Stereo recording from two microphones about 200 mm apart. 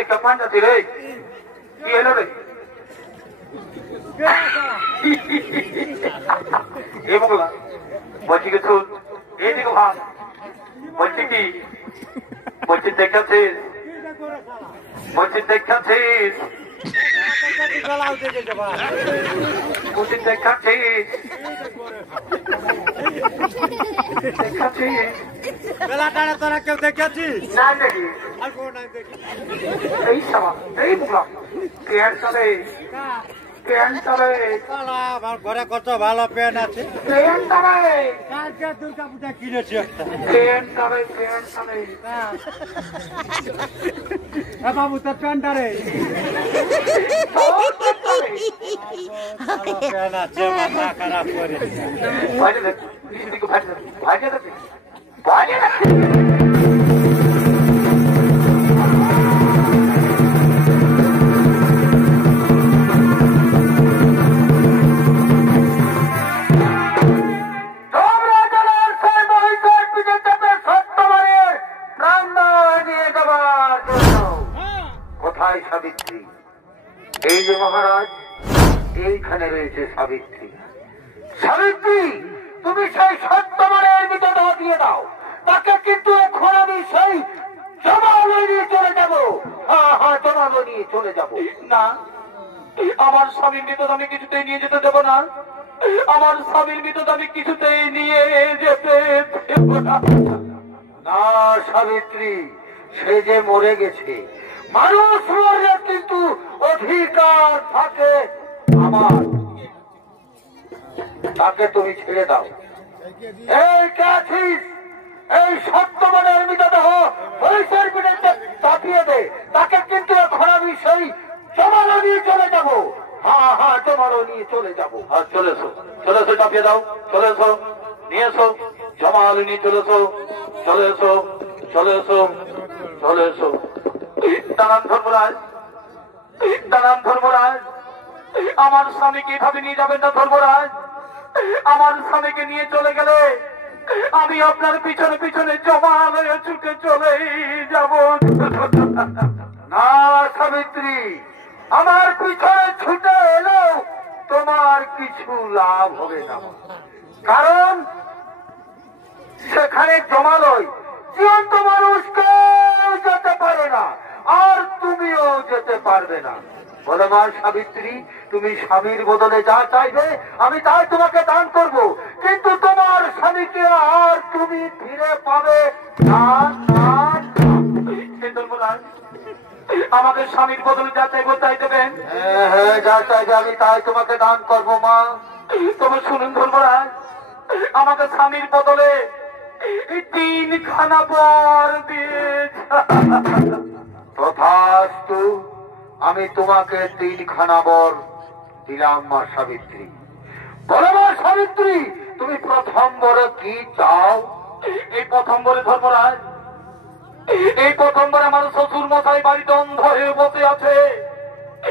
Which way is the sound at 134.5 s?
20° left (ahead or behind).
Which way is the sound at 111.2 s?
30° left (ahead or behind).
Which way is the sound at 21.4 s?
Centre (ahead or behind).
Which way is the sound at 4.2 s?
10° left (ahead or behind).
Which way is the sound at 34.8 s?
Centre (ahead or behind).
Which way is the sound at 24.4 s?
15° left (ahead or behind).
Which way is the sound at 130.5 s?
30° left (ahead or behind).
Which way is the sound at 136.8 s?
20° left (ahead or behind).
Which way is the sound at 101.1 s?
30° left (ahead or behind).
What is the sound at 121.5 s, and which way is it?
A man's voice, 35° left (ahead or behind).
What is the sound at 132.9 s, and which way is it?
Music, 25° left (ahead or behind).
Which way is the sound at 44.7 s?
10° left (ahead or behind).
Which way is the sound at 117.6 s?
30° left (ahead or behind).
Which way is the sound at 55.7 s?
50° left (ahead or behind).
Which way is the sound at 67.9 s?
10° left (ahead or behind).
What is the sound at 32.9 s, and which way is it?
A man's voice, 10° left (ahead or behind).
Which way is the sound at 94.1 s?
30° left (ahead or behind).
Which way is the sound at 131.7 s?
30° left (ahead or behind).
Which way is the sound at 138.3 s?
20° left (ahead or behind).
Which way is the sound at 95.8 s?
30° left (ahead or behind).